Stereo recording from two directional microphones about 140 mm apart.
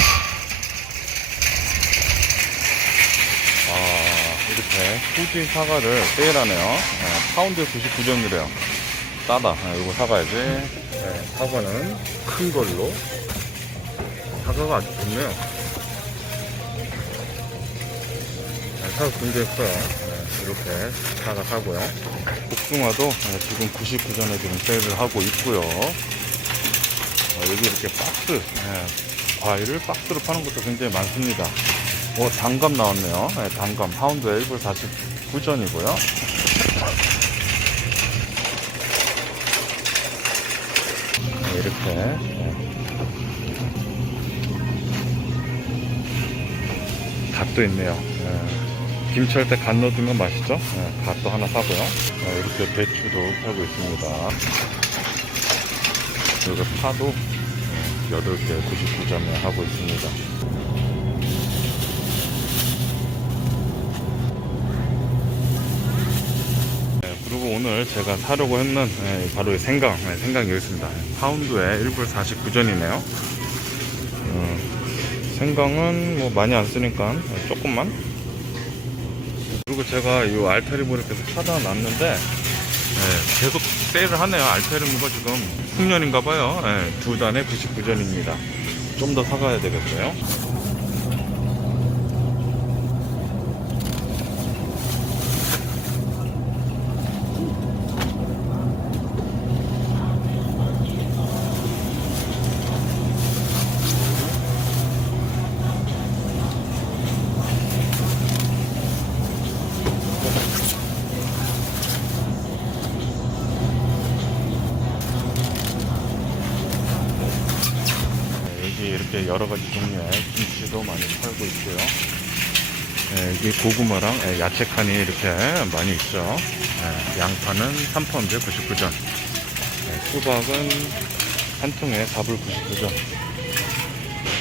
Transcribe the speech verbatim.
아, 이렇게 후지 사과를 세일하네요. 네, 파운드에 구십구 점이래요. 싸다. 네, 이거 사가야지. 네, 사과는 큰 걸로. 사과가 아주 좋네요. 네, 사과 굉장히 커요. 네, 이렇게 사과 사고요. 복숭아도 네, 지금 구십구 점에 지금 세일을 하고 있고요. 어, 여기 이렇게 박스, 네, 과일을 박스로 파는 것도 굉장히 많습니다. 오, 단감 나왔네요. 네, 단감 파운드에 일 불 사십구 전이고요. 네, 이렇게 네. 갓도 있네요. 네. 김치할 때 갓 넣어주면 맛있죠? 네, 갓도 하나 사고요. 네, 이렇게 배추도 팔고 있습니다. 여기 파도 네, 여덟 개 구십구 점에 하고 있습니다. 그리고 오늘 제가 사려고 했는 네, 바로 생강, 네, 생강이 여기 있습니다. 파운드에 일 불 사십구 전이네요. 음, 생강은 뭐 많이 안 쓰니까 네, 조금만. 그리고 제가 이 알타리볼을 계속 사다 놨는데 네, 계속 세일을 하네요. 알타리볼가 지금 풍년인가봐요. 네, 두 단에 구십구 전입니다. 좀 더 사가야 되겠어요. 이렇게 여러가지 종류의 김치도 많이 팔고 있고요. 네, 이게 고구마랑 네, 야채 칸이 이렇게 많이 있죠. 네, 양파는 삼 파운드에 구십구 전, 네, 수박은 한 통에 사 불 구십구 전.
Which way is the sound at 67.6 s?
5° left (ahead or behind).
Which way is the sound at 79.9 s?
5° right (ahead or behind).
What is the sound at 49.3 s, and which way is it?
Speech, 10° left (ahead or behind).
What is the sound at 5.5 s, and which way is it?
Speech, centre (ahead or behind).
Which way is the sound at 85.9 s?
5° right (ahead or behind).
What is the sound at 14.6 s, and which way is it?
Speech, centre (ahead or behind).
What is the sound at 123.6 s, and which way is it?
Speech, centre (ahead or behind).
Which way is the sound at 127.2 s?
5° right (ahead or behind).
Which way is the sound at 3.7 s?
5° left (ahead or behind).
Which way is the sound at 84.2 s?
10° right (ahead or behind).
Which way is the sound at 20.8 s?
Centre (ahead or behind).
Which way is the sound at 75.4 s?
5° left (ahead or behind).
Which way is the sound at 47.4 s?
10° left (ahead or behind).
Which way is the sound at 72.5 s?
15° left (ahead or behind).